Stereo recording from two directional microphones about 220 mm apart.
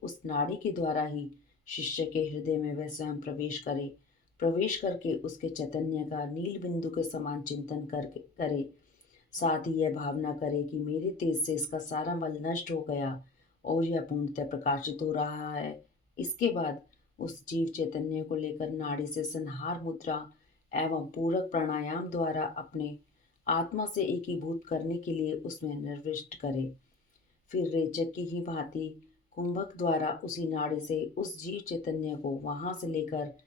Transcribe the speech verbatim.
उस नाड़ी के द्वारा ही शिष्य के हृदय में वह स्वयं प्रवेश करे, प्रवेश करके उसके चैतन्य का नील बिंदु के समान चिंतन कर करे। साथ ही यह भावना करे कि मेरे तेज से इसका सारा मल नष्ट हो गया और यह पूर्णतः प्रकाशित हो रहा है। इसके बाद उस जीव चैतन्य को लेकर नाड़ी से संहार मुद्रा एवं पूरक प्राणायाम द्वारा अपने आत्मा से एकीभूत करने के लिए उसमें निर्विष्ट करे। फिर रेचक की ही भांति कुंभक द्वारा उसी नाड़ी से उस जीव चैतन्य को वहाँ से लेकर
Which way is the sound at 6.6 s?
35° left (ahead or behind).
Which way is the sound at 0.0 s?
35° left (ahead or behind).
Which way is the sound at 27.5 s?
35° left (ahead or behind).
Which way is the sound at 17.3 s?
35° left (ahead or behind).